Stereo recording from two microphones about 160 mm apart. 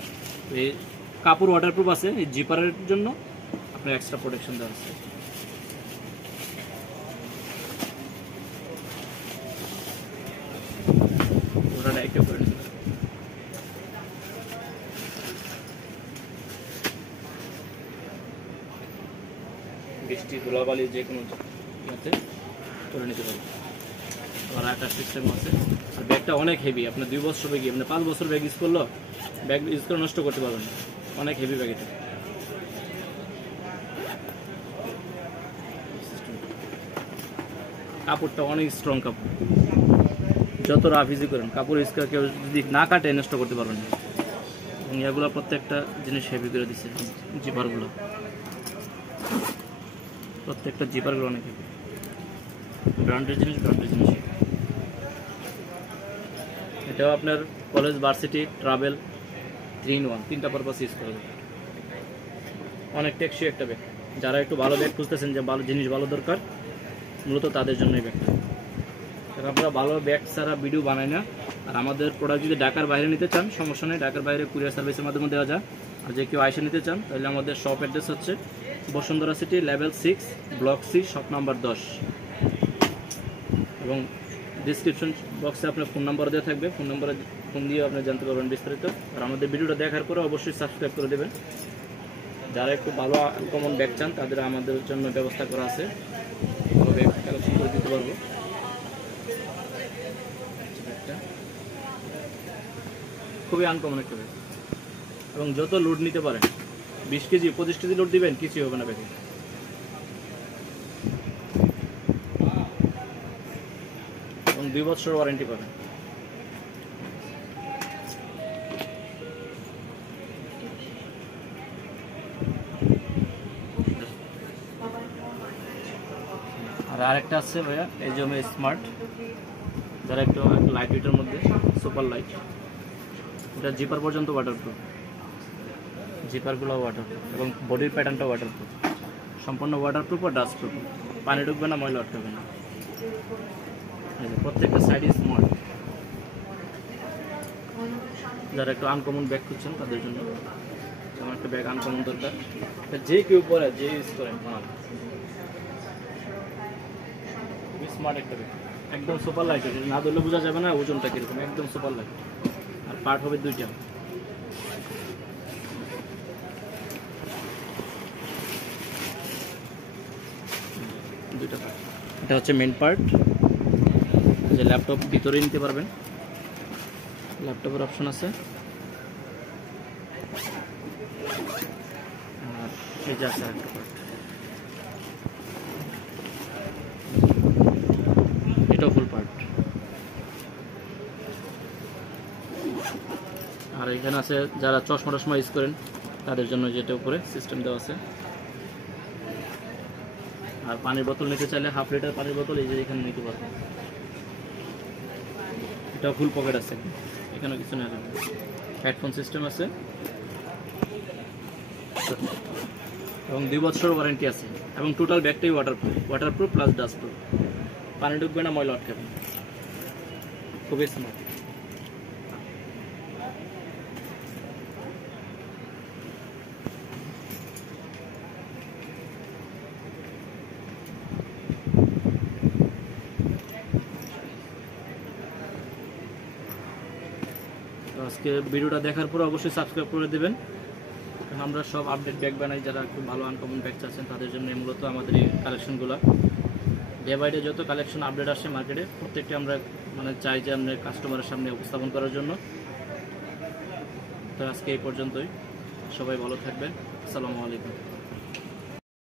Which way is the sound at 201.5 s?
20° left (ahead or behind).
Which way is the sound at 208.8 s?
30° left (ahead or behind).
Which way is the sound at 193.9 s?
25° left (ahead or behind).